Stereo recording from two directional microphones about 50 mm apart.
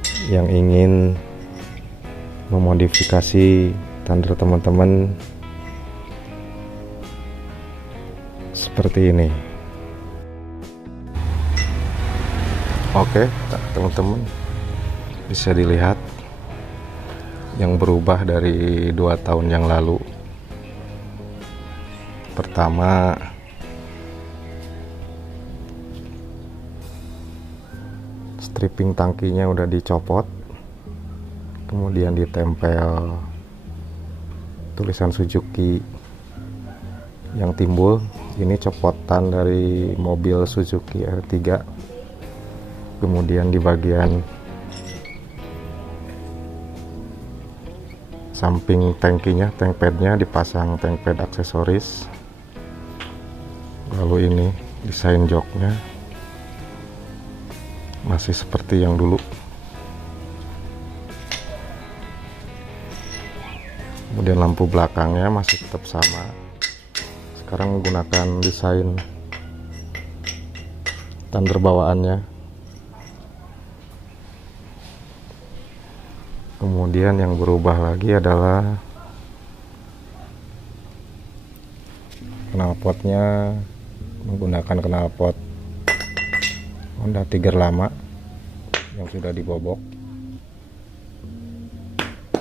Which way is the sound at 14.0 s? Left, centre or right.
Centre.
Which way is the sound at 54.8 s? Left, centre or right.
Left.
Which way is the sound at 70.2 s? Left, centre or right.
Left.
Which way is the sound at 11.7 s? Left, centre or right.
Centre.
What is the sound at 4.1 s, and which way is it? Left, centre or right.
Speech, left.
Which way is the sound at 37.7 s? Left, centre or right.
Left.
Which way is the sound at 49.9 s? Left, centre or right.
Left.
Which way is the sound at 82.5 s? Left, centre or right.
Left.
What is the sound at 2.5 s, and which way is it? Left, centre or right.
Speech, left.